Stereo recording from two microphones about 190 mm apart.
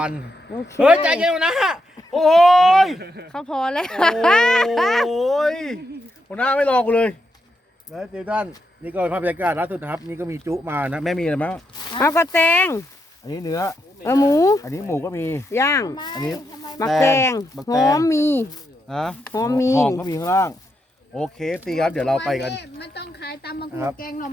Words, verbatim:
เฮ้ยใจเย็นนะฮะโอ้ยเขาพอแล้วโอ้ยหัวหน้าไม่รอกูเลยแล้วเจ้าท่านนี่ก็เป็นภาพบรรยากาศล่าสุดนะครับนี่ก็มีจุมานะแม่มีอะไรมั้งข้าวกระแตงอันนี้เนื้อเออหมูอันนี้หมูก็มีย่างอันนี้บักแตงหอมมีฮะหอมมีหอมก็มีข้างล่างโอเคสิครับเดี๋ยวเราไปกันไม่ต้องขายตำมะกรูดแกงหน่อ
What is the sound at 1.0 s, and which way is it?
Speech, 5° right (ahead or behind).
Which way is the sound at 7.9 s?
5° right (ahead or behind).